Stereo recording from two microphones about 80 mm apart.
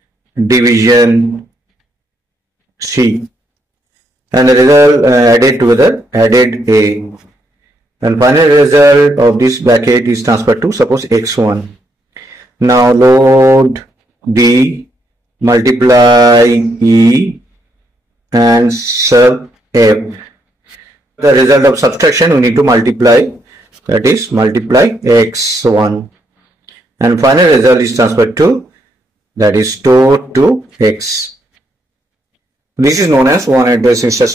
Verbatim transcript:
division C, and the result uh, added together, added A, and final result of this bracket is transferred to suppose x one. Now load D, multiply E and sub F. The result of subtraction we need to multiply, that is multiply x one, and final result is transferred to, that is store to x. This is known as one address instruction.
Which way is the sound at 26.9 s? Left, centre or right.
Right.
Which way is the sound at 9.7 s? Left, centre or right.
Right.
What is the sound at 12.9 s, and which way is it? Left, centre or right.
Music, right.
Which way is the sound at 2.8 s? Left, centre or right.
Right.